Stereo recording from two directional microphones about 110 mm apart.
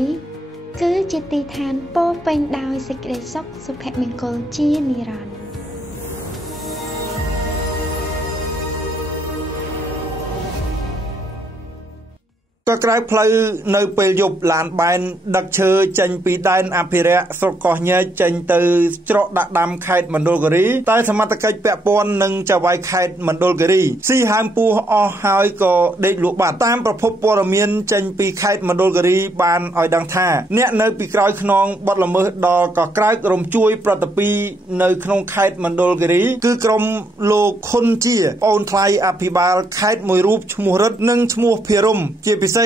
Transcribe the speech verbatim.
cứ chỉ tì than bố bên đào dịch để sốc sụp hẹp mình cô chia nì ròn. Có cái plei nơi bề dục làn bàn đặc chơi tranh bị đan apire sọc cỏ nhẹ tranh từ chỗ đặc đam khai mandolgari tại tham gia cách bẹ pon nâng chào vai khai mandolgari si ham pu o hai có để lụa bát tamประพบ ព័ត៌មាន tranh bị khai mandolgari បាន ឲ្យ ដឹង ថា អ្នក នៅ ពី ក្រោយ ខ្នង បទ ល្មើស ដល់ ក៏ ក្រៅ រំ ជួយ ប្រតិពី នៅ ក្នុង ខេត្ត mandolgari គឺ ក្រុម លោក ខុន ជា អូន ថ្លៃ អភិបាល ខេត្ត មួយ រូប ឈ្មោះ រិទ្ធ និង ឈ្មោះ ភិរម ជា ពិសេស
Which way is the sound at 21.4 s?
25° right (ahead or behind).